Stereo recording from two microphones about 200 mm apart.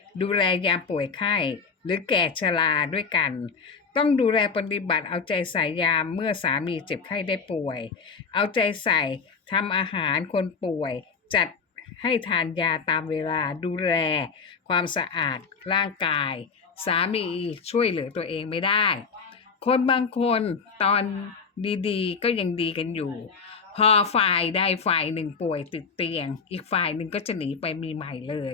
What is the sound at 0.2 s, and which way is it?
A woman's voice, 25° left (ahead or behind).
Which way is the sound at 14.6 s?
25° left (ahead or behind).